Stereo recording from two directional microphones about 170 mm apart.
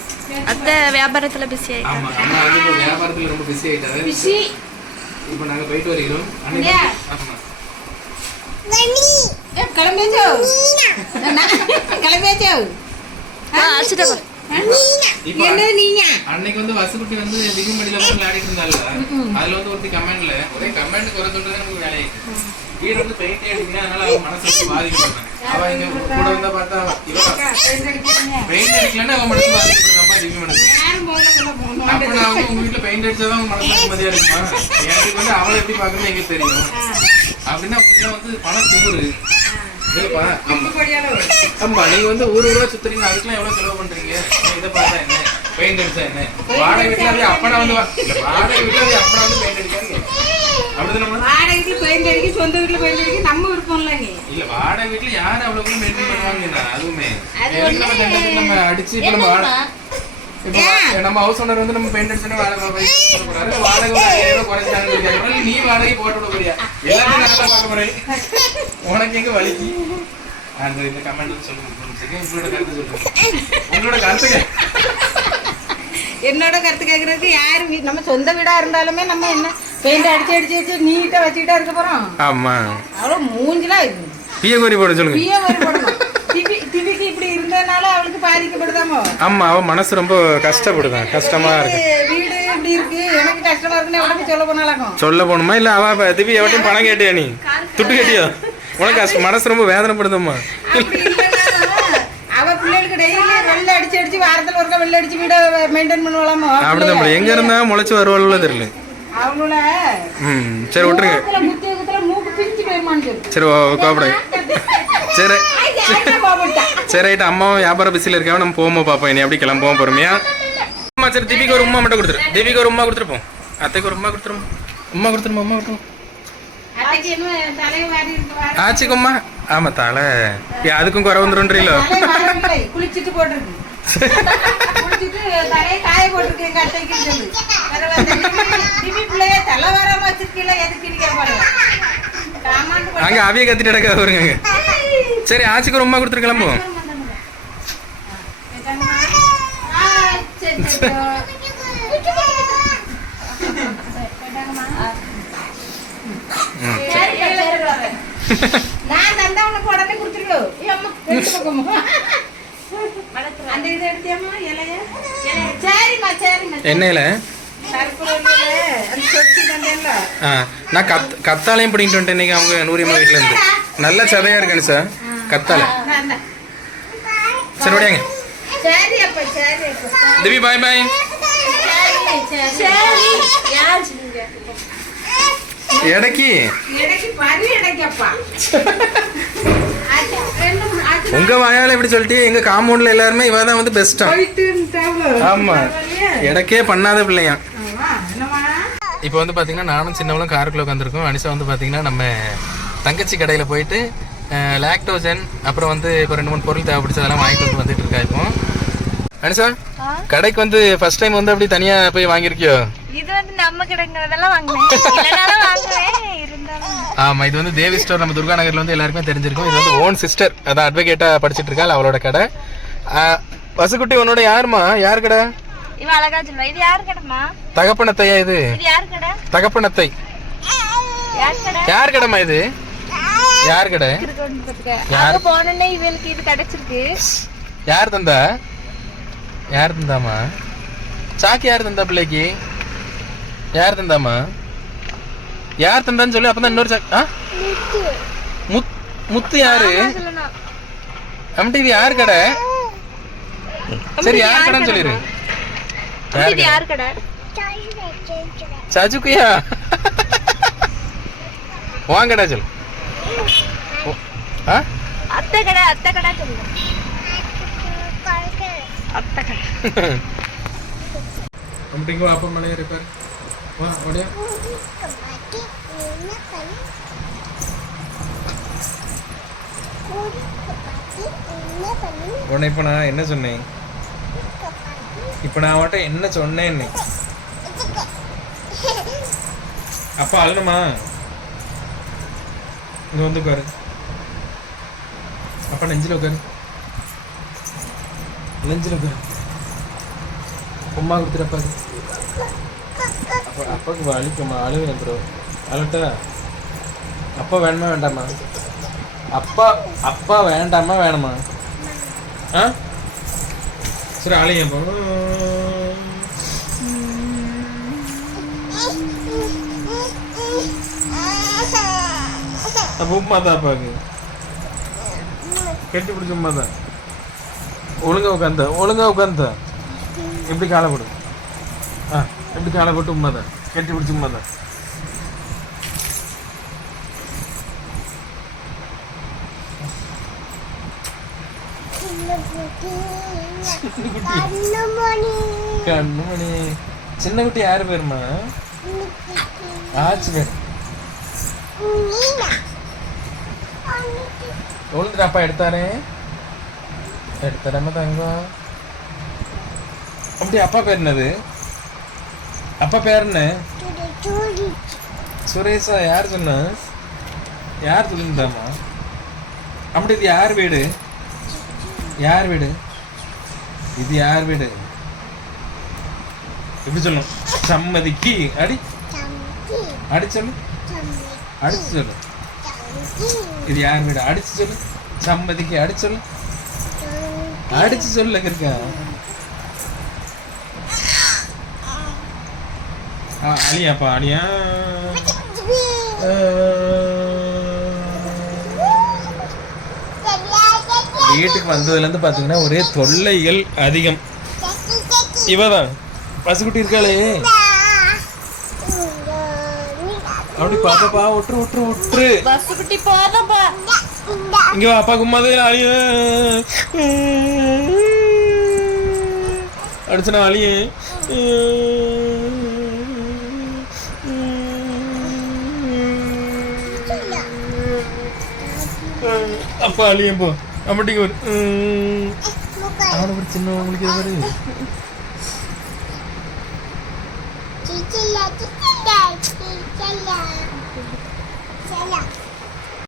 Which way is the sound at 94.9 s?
10° left (ahead or behind).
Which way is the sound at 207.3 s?
15° right (ahead or behind).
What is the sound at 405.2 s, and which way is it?
A man's voice, 45° left (ahead or behind).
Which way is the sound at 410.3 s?
40° left (ahead or behind).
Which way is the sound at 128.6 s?
25° left (ahead or behind).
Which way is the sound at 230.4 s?
25° right (ahead or behind).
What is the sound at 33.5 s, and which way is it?
Speech, 45° left (ahead or behind).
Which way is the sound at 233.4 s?
20° left (ahead or behind).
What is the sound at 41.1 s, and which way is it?
Speech, 75° left (ahead or behind).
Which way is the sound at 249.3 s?
15° left (ahead or behind).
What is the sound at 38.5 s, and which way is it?
Speech, 45° left (ahead or behind).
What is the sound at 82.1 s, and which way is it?
Speech, 5° left (ahead or behind).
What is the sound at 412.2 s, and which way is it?
Speech, 50° right (ahead or behind).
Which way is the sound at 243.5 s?
20° left (ahead or behind).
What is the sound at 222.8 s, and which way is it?
A man's voice, 5° right (ahead or behind).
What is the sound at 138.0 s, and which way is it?
A man's voice, 5° left (ahead or behind).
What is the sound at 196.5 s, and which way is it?
A man's voice, centre (ahead or behind).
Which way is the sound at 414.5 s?
50° left (ahead or behind).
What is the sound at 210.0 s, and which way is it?
A man's voice, 5° left (ahead or behind).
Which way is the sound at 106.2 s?
5° left (ahead or behind).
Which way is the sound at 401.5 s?
90° left.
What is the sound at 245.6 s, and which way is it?
A man's voice, 15° left (ahead or behind).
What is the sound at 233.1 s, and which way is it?
Baby cry, centre (ahead or behind).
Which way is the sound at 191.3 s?
15° left (ahead or behind).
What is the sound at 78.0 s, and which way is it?
Speech, 25° left (ahead or behind).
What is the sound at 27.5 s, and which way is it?
A child's voice, 50° left (ahead or behind).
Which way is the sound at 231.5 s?
5° right (ahead or behind).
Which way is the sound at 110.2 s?
5° left (ahead or behind).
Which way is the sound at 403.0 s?
55° left (ahead or behind).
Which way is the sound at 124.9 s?
35° left (ahead or behind).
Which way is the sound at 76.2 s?
90° left.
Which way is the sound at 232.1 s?
10° left (ahead or behind).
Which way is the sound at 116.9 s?
Centre (ahead or behind).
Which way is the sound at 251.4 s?
15° left (ahead or behind).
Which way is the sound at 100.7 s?
5° left (ahead or behind).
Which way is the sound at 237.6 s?
20° left (ahead or behind).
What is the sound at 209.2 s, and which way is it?
A man's voice, 10° left (ahead or behind).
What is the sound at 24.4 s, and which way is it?
Speech, 45° left (ahead or behind).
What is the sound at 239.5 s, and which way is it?
A man's voice, 20° left (ahead or behind).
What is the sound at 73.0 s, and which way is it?
Speech, 35° left (ahead or behind).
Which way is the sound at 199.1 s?
Centre (ahead or behind).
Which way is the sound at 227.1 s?
15° right (ahead or behind).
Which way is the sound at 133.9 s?
10° left (ahead or behind).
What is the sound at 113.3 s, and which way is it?
Speech, 5° left (ahead or behind).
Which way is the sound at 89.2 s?
5° left (ahead or behind).